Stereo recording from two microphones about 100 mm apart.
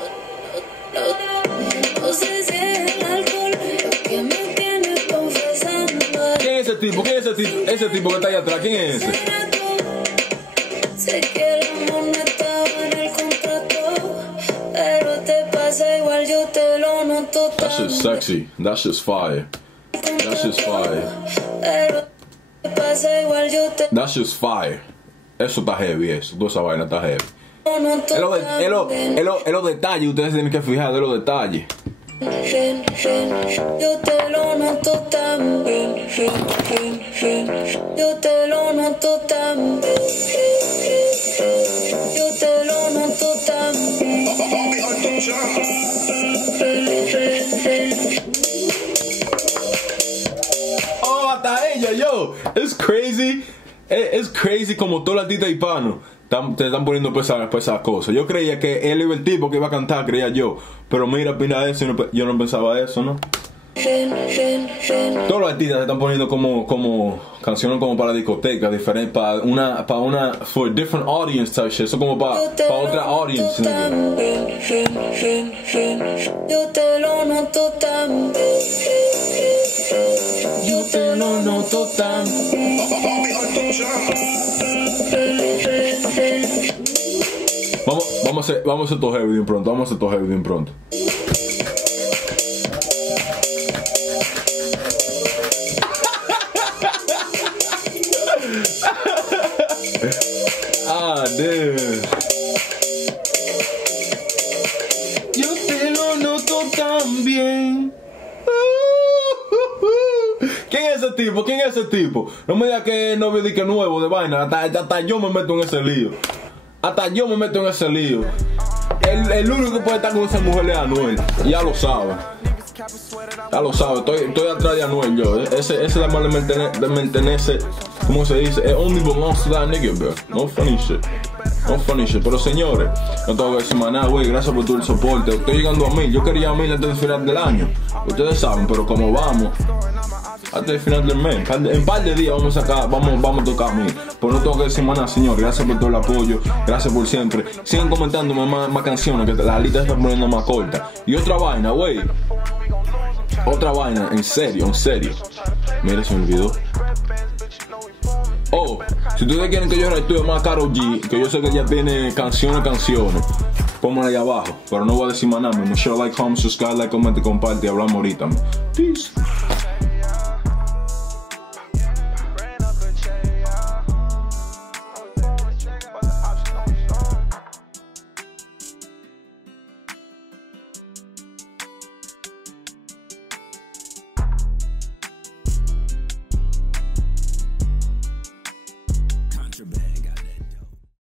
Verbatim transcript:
¿Quién es ese tipo? ¿Quién es ese tipo? Ese tipo que está ahí atrás, ¿quién es ese? Sé que el amor no estaba en el contrato, pero te pasa igual, yo te lo noto tanto. That shit's sexy. That shit's fire. That shit's fire. That shit's fire. Eso está heavy, eso. Toda esa vaina está heavy. Es lo, de, es, lo, es, lo, es los detalles, ustedes tienen que fijar de los detalles. Yo te lo noto tan bien. Yo te lo noto tan bien. Yo te lo noto tan bien. Oh, hasta ella, yo. It's crazy. Es crazy como todos los artistas hispanos te están poniendo por esas, por esas cosas. Yo creía que él iba el tipo que iba a cantar, creía yo. Pero mira, opina eso, yo no pensaba eso, ¿no? Todos los artistas se están poniendo como, como canciones como para discotecas, diferentes, para una, para una, for a different audience type shit. Eso como para, para otra audience, ¿no? Yo te lo noto tan bien. Yo te lo noto tan bien. Vamos, vamos a hacer, vamos a hacer todo heavy bien pronto, vamos a hacer todo heavy bien pronto. Ah, damn. Yo te lo noto tan bien. ¿Quién es ese tipo? ¿Quién es ese tipo? No me digas que es novio de que nuevo de vaina. Hasta, hasta yo me meto en ese lío. Hasta yo me meto en ese lío. El, el único que puede estar con esa mujer es Anuel. Ya lo sabe. Ya lo sabe. Estoy, estoy atrás de Anuel yo. Ese, ese además de mantenerse, ¿cómo se dice? It only belongs to that nigga, bro. No funny shit. No funny shit. Pero señores, no tengo que decir más nada, güey. Gracias por todo el soporte. Estoy llegando a mil. Yo quería a mil antes del final del año. Ustedes saben, pero como vamos, hasta el final del mes, en un par de días vamos a sacar, vamos, vamos a tocar mil. Pero no tengo que decir más nada, señor. Gracias por todo el apoyo, gracias por siempre. Sigan comentándome más, más canciones, que las listas están poniendo más cortas. Y otra vaina, güey. Otra vaina, en serio, en serio. Mira, se me olvidó. Oh, si ustedes quieren que yo reactúe más a Karol G, que yo sé que ella tiene canciones, canciones, pónganla ahí abajo. Pero no voy a decir más nada, me share, like, comment, subscribe, like, comente, comparte y hablamos ahorita. Peace.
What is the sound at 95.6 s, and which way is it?
Music, 5° left (ahead or behind).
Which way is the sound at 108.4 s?
15° left (ahead or behind).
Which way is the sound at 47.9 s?
30° right (ahead or behind).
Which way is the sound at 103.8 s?
5° left (ahead or behind).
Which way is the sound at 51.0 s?
10° left (ahead or behind).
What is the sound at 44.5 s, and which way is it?
Music, 30° right (ahead or behind).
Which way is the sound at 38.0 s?
5° left (ahead or behind).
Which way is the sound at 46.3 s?
5° left (ahead or behind).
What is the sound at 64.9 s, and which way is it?
Speech, 5° left (ahead or behind).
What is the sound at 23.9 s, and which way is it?
A man's voice, 15° left (ahead or behind).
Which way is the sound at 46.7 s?
5° left (ahead or behind).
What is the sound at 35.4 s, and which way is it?
Music, 25° right (ahead or behind).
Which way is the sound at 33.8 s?
5° left (ahead or behind).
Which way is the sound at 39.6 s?
5° left (ahead or behind).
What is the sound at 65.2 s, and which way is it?
Speech, 15° left (ahead or behind).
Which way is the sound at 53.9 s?
15° left (ahead or behind).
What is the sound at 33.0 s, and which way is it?
Music, 5° left (ahead or behind).